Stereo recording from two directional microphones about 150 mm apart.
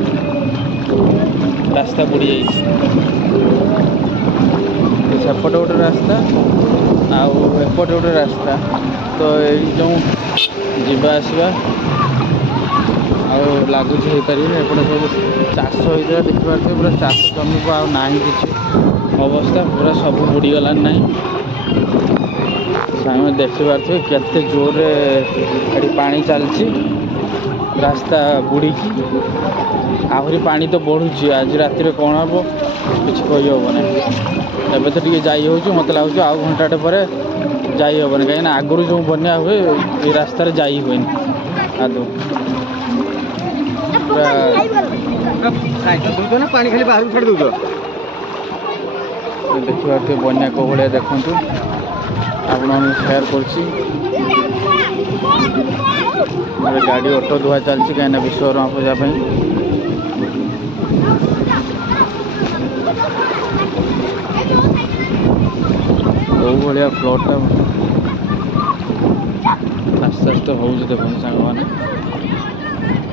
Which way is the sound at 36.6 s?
25° left (ahead or behind).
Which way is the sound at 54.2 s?
55° right (ahead or behind).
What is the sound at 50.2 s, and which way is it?
Speech, 10° left (ahead or behind).